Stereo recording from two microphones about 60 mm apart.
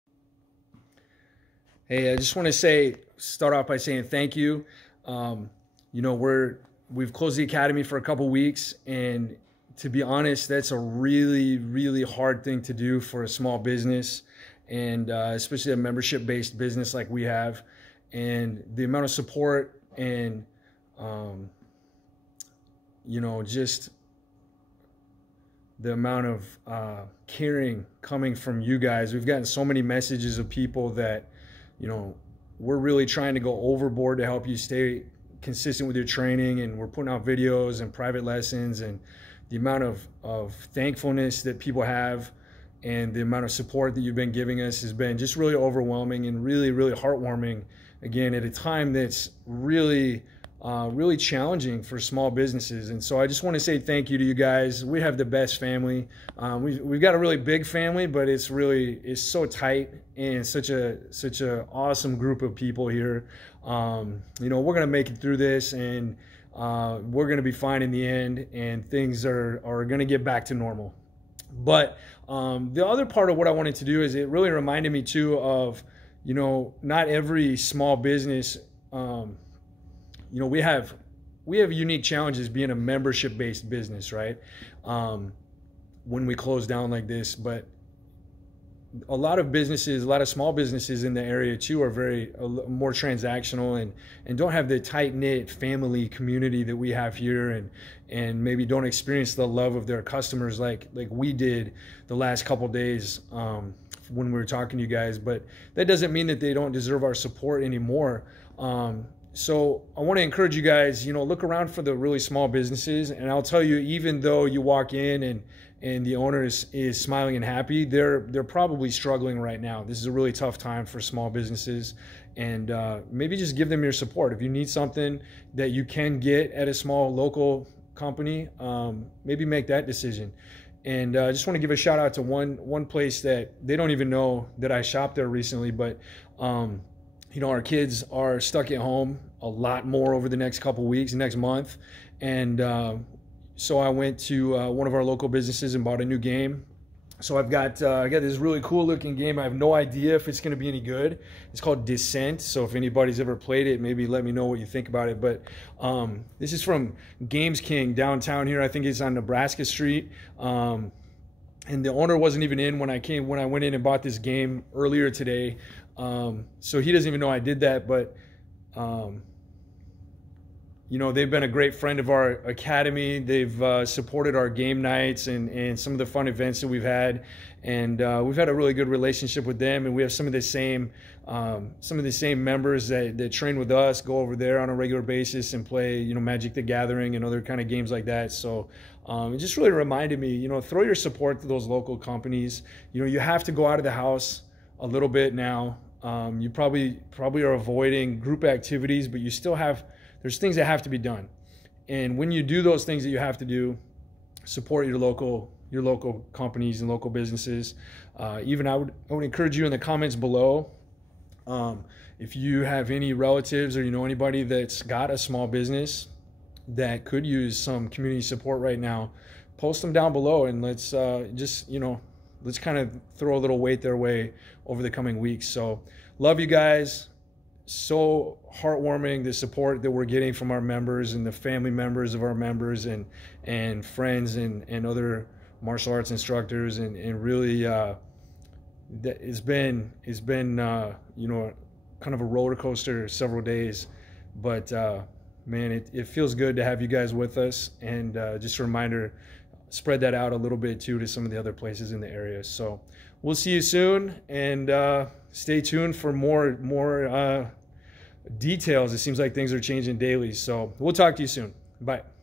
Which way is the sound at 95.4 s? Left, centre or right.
Left.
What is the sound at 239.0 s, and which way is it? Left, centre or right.
A man's voice, left.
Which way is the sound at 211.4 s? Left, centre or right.
Left.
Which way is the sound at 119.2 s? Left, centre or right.
Centre.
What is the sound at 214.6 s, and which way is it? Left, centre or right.
Speech, centre.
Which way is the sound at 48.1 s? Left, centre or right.
Left.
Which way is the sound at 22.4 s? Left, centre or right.
Left.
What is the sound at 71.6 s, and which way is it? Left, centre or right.
A man's voice, centre.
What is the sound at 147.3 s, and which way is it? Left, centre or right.
Speech, right.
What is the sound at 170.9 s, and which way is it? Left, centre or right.
A man's voice, left.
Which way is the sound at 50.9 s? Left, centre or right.
Centre.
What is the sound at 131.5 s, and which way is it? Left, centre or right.
Speech, left.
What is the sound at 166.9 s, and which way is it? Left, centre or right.
A man's voice, left.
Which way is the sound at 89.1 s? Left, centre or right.
Left.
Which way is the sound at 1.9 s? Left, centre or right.
Centre.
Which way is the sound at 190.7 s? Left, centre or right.
Centre.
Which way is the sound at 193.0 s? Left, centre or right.
Left.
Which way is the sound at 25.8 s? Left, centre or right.
Left.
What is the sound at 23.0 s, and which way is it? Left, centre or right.
Speech, left.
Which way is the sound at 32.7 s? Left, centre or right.
Left.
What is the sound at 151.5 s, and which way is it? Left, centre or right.
Speech, centre.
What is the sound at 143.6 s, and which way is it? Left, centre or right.
Speech, centre.